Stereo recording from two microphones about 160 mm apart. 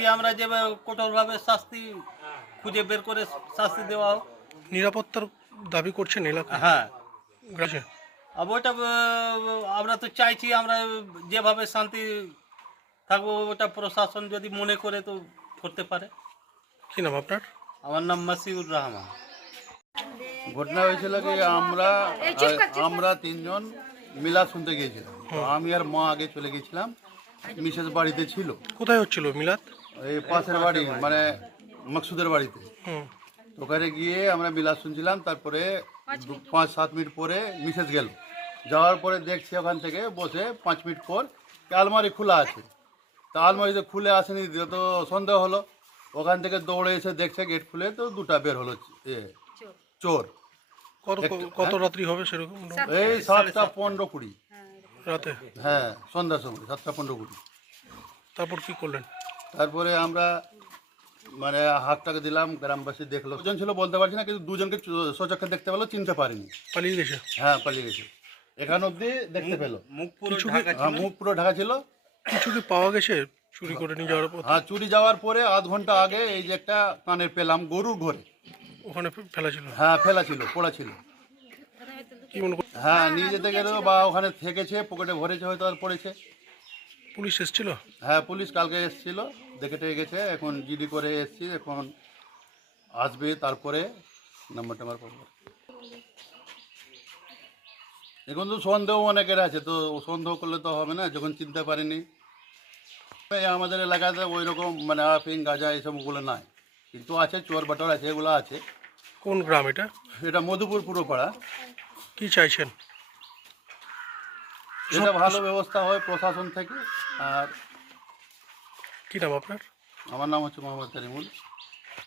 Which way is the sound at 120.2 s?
40° left (ahead or behind).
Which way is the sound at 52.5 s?
5° right (ahead or behind).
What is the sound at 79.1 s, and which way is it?
Speech, 10° left (ahead or behind).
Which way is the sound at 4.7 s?
10° left (ahead or behind).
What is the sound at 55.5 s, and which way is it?
Speech, 40° left (ahead or behind).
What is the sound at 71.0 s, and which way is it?
A man's voice, 45° left (ahead or behind).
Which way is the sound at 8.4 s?
35° left (ahead or behind).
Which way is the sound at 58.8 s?
Centre (ahead or behind).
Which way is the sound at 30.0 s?
25° left (ahead or behind).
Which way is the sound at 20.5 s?
25° left (ahead or behind).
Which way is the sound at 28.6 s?
5° left (ahead or behind).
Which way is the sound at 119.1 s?
15° left (ahead or behind).